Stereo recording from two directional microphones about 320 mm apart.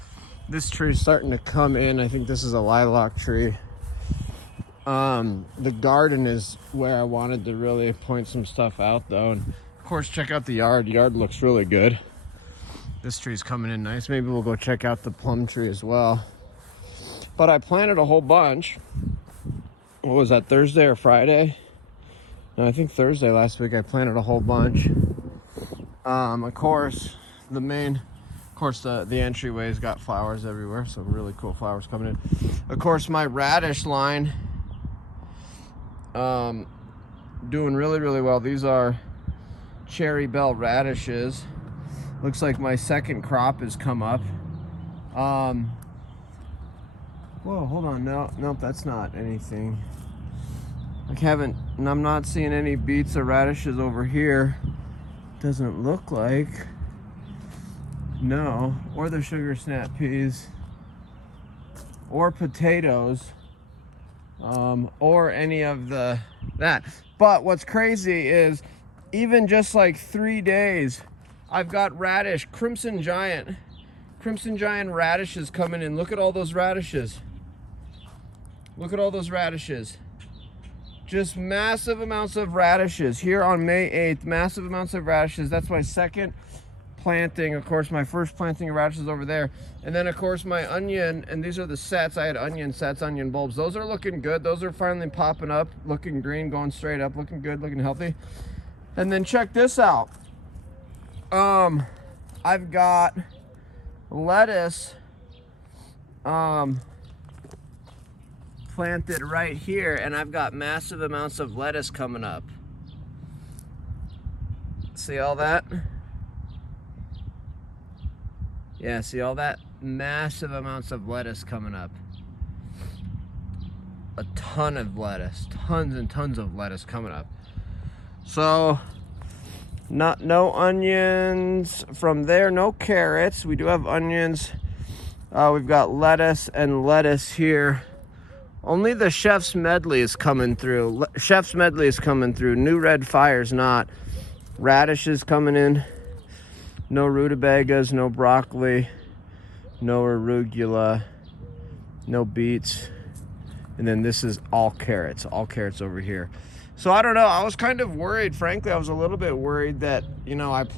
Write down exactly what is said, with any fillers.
This tree is starting to come in. I think this is a lilac tree. Um, the garden is where I wanted to really point some stuff out though. And of course, check out the yard. The yard looks really good. This tree's coming in nice. Maybe we'll go check out the plum tree as well. But I planted a whole bunch. What was that, Thursday or Friday? No, I think Thursday last week I planted a whole bunch. Um, of course, the main, of course, the, the entryway's got flowers everywhere. So really cool flowers coming in. Of course, my radish line, um, doing really, really well. These are cherry bell radishes. Looks like my second crop has come up. Um, whoa, hold on. No, nope, that's not anything. I haven't, and I'm not seeing any beets or radishes over here. Doesn't look like. No, or the sugar snap peas, or potatoes, um, or any of the that. But what's crazy is, even just like three days, I've got radish, Crimson Giant, Crimson Giant radishes coming in. Look at all those radishes. Look at all those radishes. Just massive amounts of radishes here on May eighth, massive amounts of radishes. That's my second planting. Of course, my first planting of radishes over there. And then of course my onion, and these are the sets. I had onion sets, onion bulbs. Those are looking good. Those are finally popping up, looking green, going straight up, looking good, looking healthy. And then check this out. Um, I've got lettuce um, planted right here, and I've got massive amounts of lettuce coming up. See all that? Yeah, see all that? Massive amounts of lettuce coming up. A ton of lettuce, tons and tons of lettuce coming up. So, not no onions from there, no carrots. We do have onions. Uh, we've got lettuce and lettuce here. Only the Chef's Medley is coming through. Le Chef's Medley is coming through. New Red Fire's not. Radishes coming in. No rutabagas, no broccoli, no arugula, no beets. And then this is all carrots, all carrots over here. So I don't know, I was kind of worried, frankly, I was a little bit worried that, you know, I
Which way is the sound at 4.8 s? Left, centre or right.
Centre.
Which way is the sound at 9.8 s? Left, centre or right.
Centre.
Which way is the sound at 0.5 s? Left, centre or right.
Centre.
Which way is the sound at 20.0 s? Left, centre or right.
Centre.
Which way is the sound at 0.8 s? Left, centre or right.
Centre.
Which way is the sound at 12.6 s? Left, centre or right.
Centre.